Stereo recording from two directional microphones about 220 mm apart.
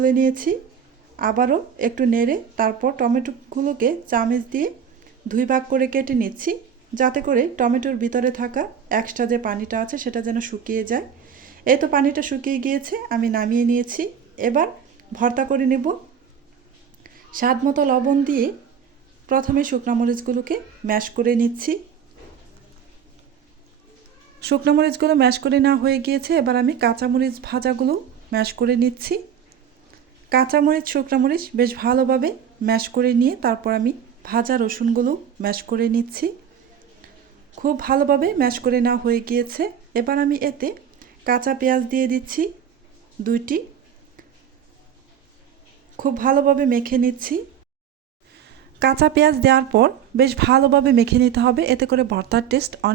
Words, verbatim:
তুলে নিয়েছি। আবারও একটু নেড়ে তারপর টমেটোগুলোকে চামচ দিয়ে দুই ভাগ করে কেটে নিচ্ছি, যাতে করে টমেটোর ভিতরে থাকা এক্সট্রা যে পানিটা আছে সেটা যেন শুকিয়ে যায়। এই তো পানিটা শুকিয়ে গিয়েছে, আমি নামিয়ে নিয়েছি। এবার ভর্তা করে নেব। স্বাদ মতো লবণ দিয়ে প্রথমে শুকনো মরিচগুলোকে ম্যাশ করে নিচ্ছি। শুকনো মরিচগুলো ম্যাশ করে না হয়ে গিয়েছে, এবার আমি কাঁচামরিচ ভাজাগুলো ম্যাশ করে নিচ্ছি। কাঁচামরিচ শুকনো মরিচ বেশ ভালোভাবে ম্যাশ করে নিয়ে তারপর আমি ভাজা রসুনগুলো ম্যাশ করে নিচ্ছি। খুব ভালোভাবে ম্যাশ করে না হয়ে গিয়েছে, এবার আমি এতে কাঁচা পেঁয়াজ দিয়ে দিচ্ছি দুইটি। খুব ভালোভাবে মেখে নিচ্ছি। কাঁচা পেঁয়াজ দেওয়ার পর বেশ ভালোভাবে মেখে নিতে হবে, এতে করে ভর্তার টেস্ট অনেক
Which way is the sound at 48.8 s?
45° right (ahead or behind).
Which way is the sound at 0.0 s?
40° right (ahead or behind).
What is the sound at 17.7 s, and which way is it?
Speech, 40° right (ahead or behind).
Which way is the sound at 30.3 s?
45° right (ahead or behind).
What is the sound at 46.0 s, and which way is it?
Speech, 40° right (ahead or behind).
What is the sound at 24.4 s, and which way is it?
Speech, 45° right (ahead or behind).